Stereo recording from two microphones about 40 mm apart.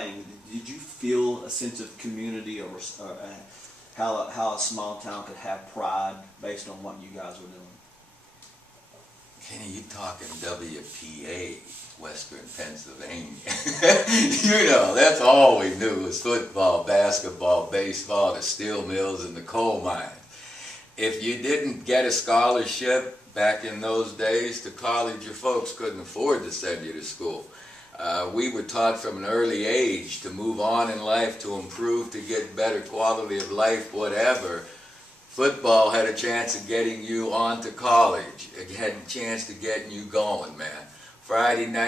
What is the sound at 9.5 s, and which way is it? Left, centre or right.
Speech, centre.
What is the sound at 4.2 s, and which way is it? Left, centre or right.
Speech, centre.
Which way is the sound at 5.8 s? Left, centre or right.
Left.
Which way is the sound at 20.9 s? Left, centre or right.
Centre.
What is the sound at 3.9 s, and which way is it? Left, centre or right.
Speech, left.